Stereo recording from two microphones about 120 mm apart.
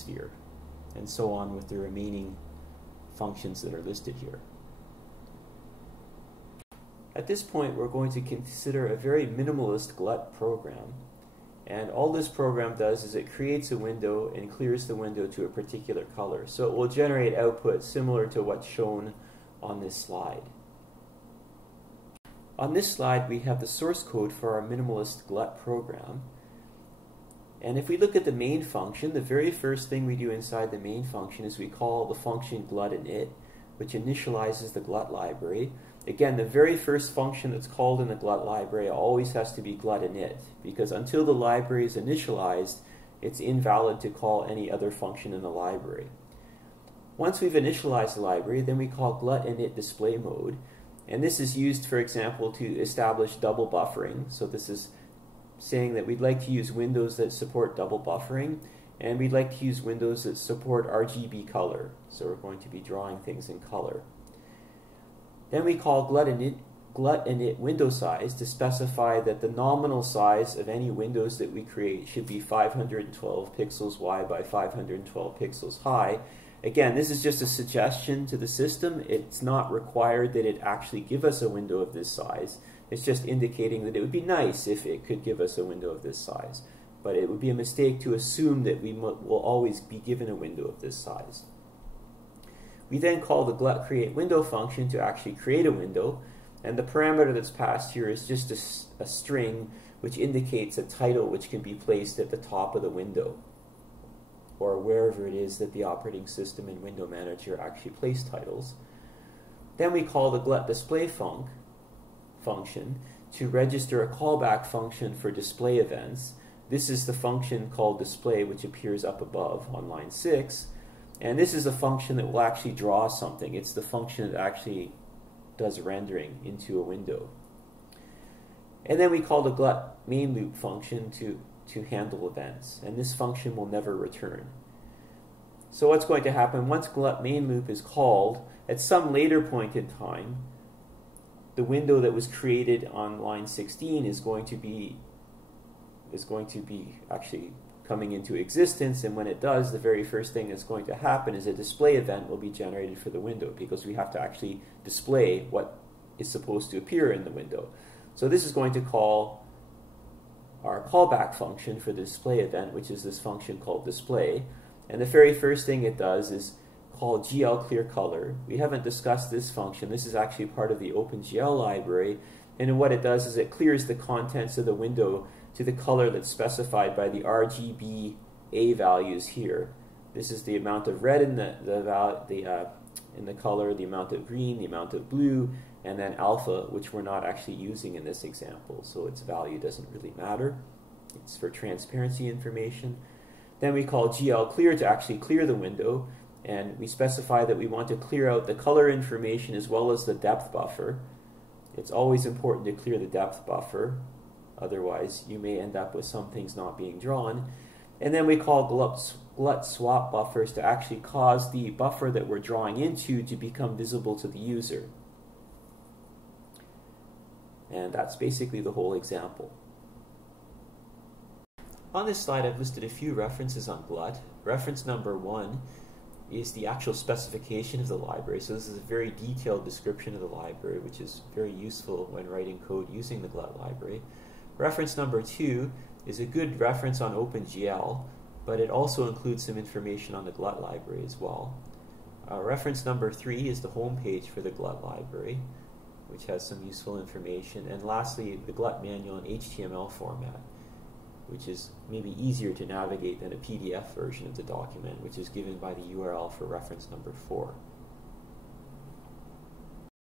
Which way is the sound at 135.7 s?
15° right (ahead or behind).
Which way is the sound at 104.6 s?
20° right (ahead or behind).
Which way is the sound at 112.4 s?
20° right (ahead or behind).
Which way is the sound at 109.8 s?
20° right (ahead or behind).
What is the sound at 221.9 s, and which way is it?
Speech, 20° right (ahead or behind).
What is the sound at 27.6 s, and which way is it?
Speech, 15° right (ahead or behind).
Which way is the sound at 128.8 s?
15° right (ahead or behind).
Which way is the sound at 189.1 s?
15° right (ahead or behind).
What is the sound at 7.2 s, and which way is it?
Speech, 15° right (ahead or behind).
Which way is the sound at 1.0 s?
30° right (ahead or behind).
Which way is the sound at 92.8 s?
15° right (ahead or behind).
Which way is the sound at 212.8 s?
15° right (ahead or behind).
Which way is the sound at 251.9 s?
20° right (ahead or behind).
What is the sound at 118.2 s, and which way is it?
Speech, 15° right (ahead or behind).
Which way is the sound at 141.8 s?
15° right (ahead or behind).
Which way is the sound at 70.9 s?
15° right (ahead or behind).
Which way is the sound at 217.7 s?
15° right (ahead or behind).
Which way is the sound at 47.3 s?
15° right (ahead or behind).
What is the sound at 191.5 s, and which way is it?
Speech, 15° right (ahead or behind).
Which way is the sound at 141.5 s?
15° right (ahead or behind).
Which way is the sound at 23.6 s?
15° right (ahead or behind).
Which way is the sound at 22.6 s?
15° right (ahead or behind).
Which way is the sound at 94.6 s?
20° right (ahead or behind).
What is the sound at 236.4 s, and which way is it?
Speech, 25° right (ahead or behind).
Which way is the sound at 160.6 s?
15° right (ahead or behind).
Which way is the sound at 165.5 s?
15° right (ahead or behind).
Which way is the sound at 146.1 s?
15° right (ahead or behind).